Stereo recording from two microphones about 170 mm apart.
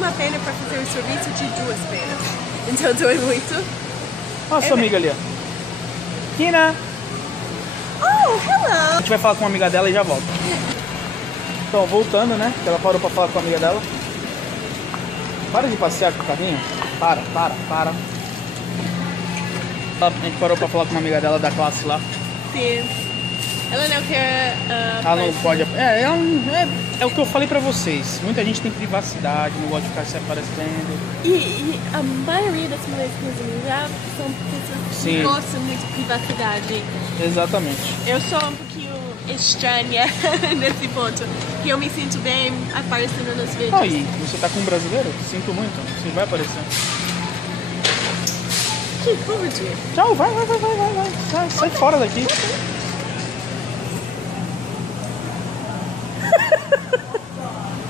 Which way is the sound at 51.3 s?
10° left (ahead or behind).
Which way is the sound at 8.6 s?
20° right (ahead or behind).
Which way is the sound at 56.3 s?
25° right (ahead or behind).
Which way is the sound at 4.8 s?
10° left (ahead or behind).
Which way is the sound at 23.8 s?
15° right (ahead or behind).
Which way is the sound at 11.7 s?
15° left (ahead or behind).